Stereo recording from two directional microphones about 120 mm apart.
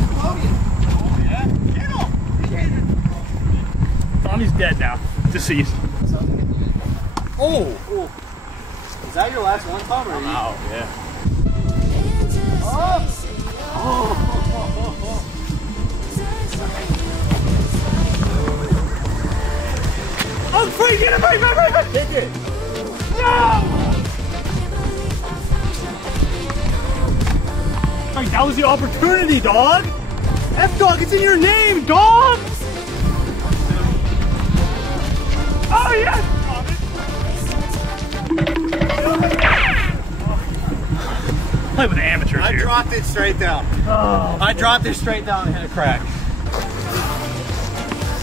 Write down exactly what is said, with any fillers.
Tommy's dead now. Deceased. Oh! oh! Is that your last one, Tom? Or I'm out, yeah. Oh! Oh! Oh, free! Get it! Right, right, right, right! Take it! No! Right, that was the opportunity, dog! F-Dog, it's in your name, dog! Oh, yes! Play with the amateurs I here. I dropped it straight down. Oh, I dropped it straight down and hit a crack.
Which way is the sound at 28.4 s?
20° left (ahead or behind).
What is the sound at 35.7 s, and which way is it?
Music, 10° right (ahead or behind).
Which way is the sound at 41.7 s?
Centre (ahead or behind).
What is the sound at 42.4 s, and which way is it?
Speech, 20° right (ahead or behind).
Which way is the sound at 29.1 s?
30° left (ahead or behind).